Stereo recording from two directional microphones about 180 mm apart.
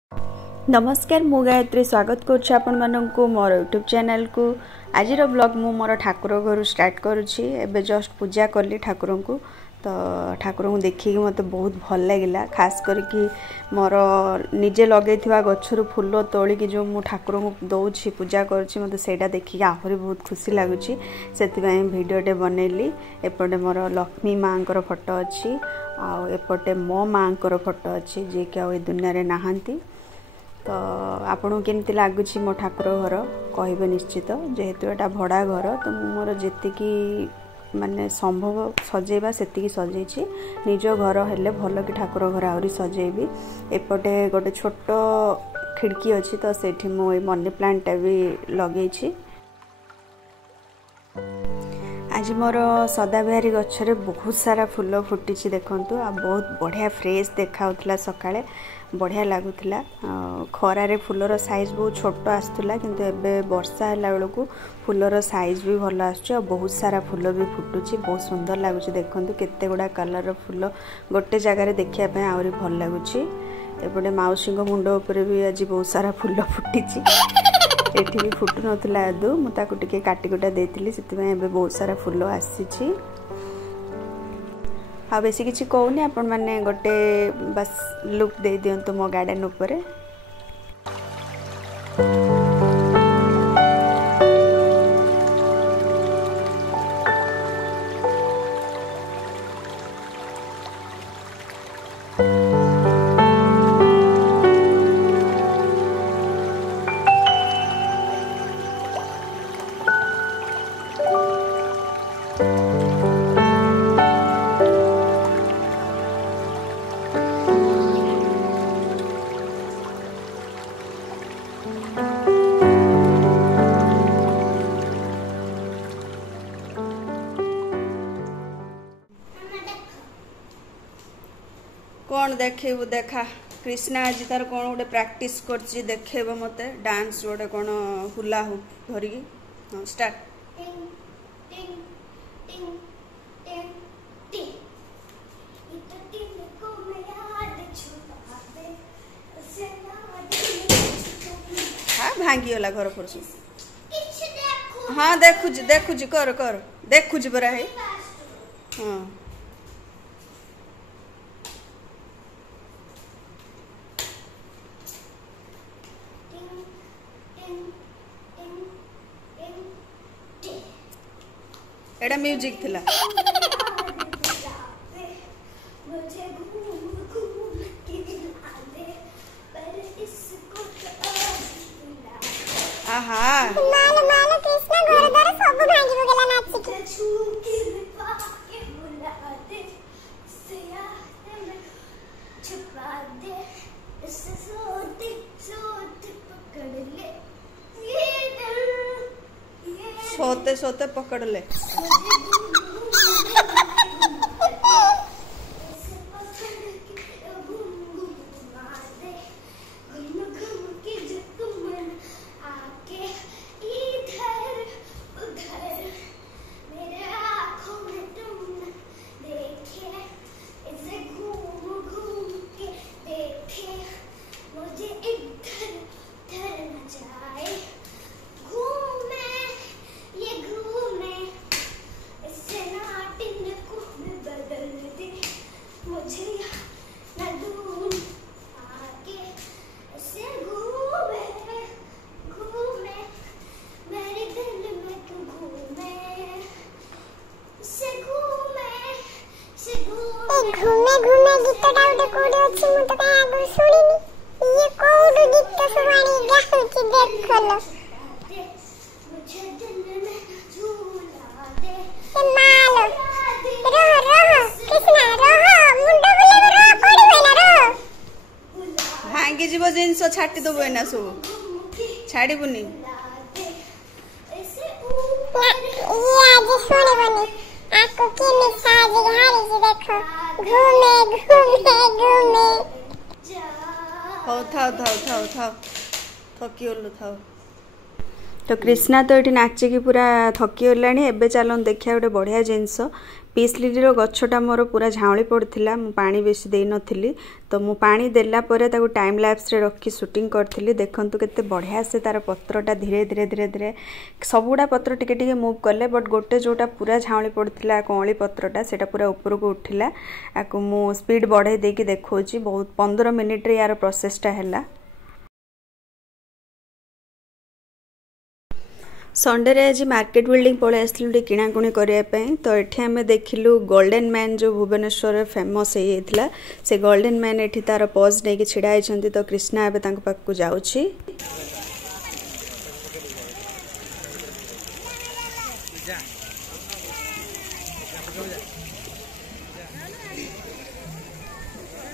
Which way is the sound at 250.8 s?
5° right (ahead or behind).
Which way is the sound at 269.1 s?
Centre (ahead or behind).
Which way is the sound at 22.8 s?
10° right (ahead or behind).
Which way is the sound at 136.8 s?
5° left (ahead or behind).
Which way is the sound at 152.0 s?
5° left (ahead or behind).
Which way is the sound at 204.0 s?
20° left (ahead or behind).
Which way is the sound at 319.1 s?
Centre (ahead or behind).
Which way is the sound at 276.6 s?
10° right (ahead or behind).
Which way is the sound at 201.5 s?
15° left (ahead or behind).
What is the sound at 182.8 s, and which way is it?
A child's voice, 10° left (ahead or behind).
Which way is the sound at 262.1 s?
5° left (ahead or behind).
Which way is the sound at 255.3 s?
5° right (ahead or behind).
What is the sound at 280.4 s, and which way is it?
A woman's voice, centre (ahead or behind).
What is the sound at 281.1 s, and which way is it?
A woman's voice, centre (ahead or behind).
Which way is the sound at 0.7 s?
10° right (ahead or behind).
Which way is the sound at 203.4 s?
5° left (ahead or behind).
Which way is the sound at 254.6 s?
5° right (ahead or behind).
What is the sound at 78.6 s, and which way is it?
Speech, 10° right (ahead or behind).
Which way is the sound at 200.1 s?
Centre (ahead or behind).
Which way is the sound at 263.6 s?
5° left (ahead or behind).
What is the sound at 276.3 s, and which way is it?
Child singing, 20° left (ahead or behind).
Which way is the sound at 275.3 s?
Centre (ahead or behind).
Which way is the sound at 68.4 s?
5° right (ahead or behind).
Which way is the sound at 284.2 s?
Centre (ahead or behind).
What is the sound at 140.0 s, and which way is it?
A woman's voice, 5° left (ahead or behind).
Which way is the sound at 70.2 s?
10° right (ahead or behind).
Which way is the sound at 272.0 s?
Centre (ahead or behind).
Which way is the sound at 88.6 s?
5° right (ahead or behind).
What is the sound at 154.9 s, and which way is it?
A woman's voice, centre (ahead or behind).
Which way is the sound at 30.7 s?
5° right (ahead or behind).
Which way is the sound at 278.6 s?
5° right (ahead or behind).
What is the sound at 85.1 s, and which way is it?
A woman's voice, 5° right (ahead or behind).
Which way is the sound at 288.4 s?
5° left (ahead or behind).